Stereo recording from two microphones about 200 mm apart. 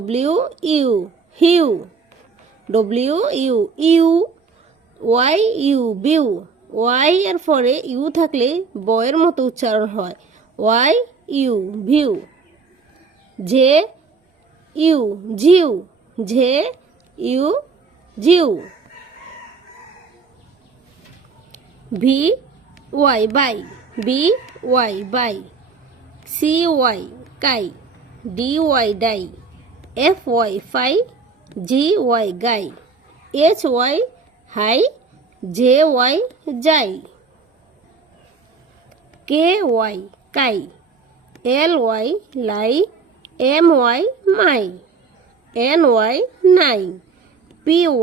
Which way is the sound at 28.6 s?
45° right (ahead or behind).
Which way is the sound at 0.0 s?
30° right (ahead or behind).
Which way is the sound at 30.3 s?
45° right (ahead or behind).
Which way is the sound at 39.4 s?
45° right (ahead or behind).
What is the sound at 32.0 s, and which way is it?
Speech, 40° right (ahead or behind).